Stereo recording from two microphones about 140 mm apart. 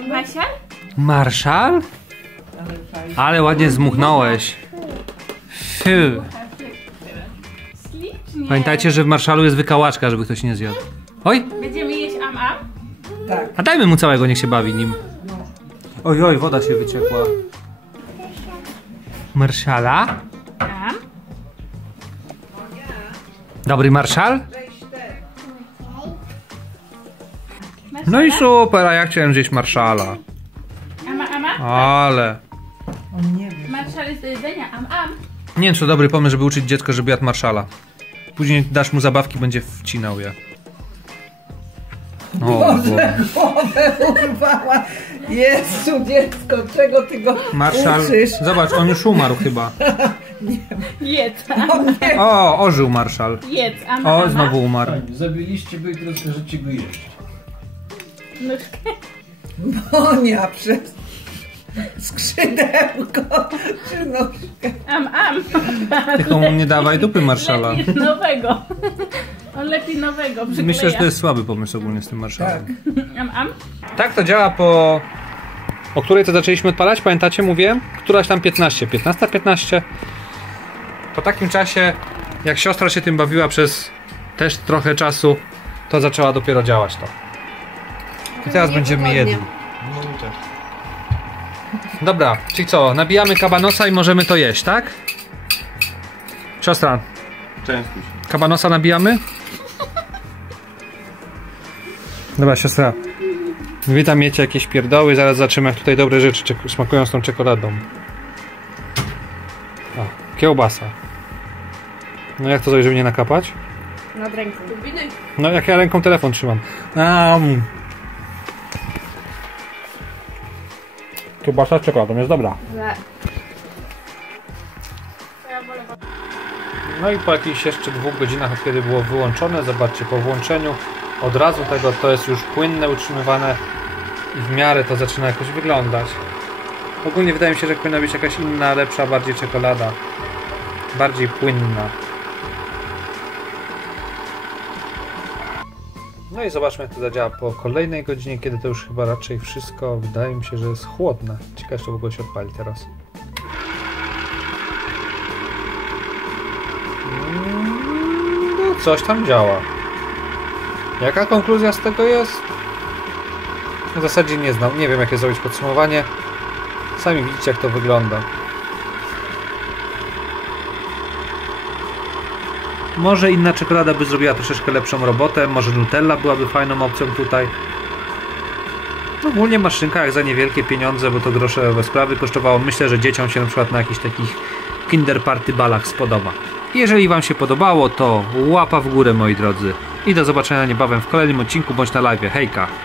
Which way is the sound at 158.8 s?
Centre (ahead or behind).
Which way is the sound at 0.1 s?
15° right (ahead or behind).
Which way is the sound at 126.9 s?
5° right (ahead or behind).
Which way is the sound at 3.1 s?
5° left (ahead or behind).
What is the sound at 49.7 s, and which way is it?
Speech, 90° right.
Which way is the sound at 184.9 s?
Centre (ahead or behind).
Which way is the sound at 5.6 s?
Centre (ahead or behind).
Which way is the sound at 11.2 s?
Centre (ahead or behind).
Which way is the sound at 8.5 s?
Centre (ahead or behind).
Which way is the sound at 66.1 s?
25° left (ahead or behind).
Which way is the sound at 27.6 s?
5° right (ahead or behind).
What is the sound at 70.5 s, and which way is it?
Speech, 25° left (ahead or behind).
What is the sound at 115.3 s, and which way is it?
Speech, 10° right (ahead or behind).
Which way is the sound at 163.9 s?
Centre (ahead or behind).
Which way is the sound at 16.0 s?
20° left (ahead or behind).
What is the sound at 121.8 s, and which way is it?
Speech, centre (ahead or behind).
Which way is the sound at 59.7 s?
90° right.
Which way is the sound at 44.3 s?
90° right.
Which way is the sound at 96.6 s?
20° right (ahead or behind).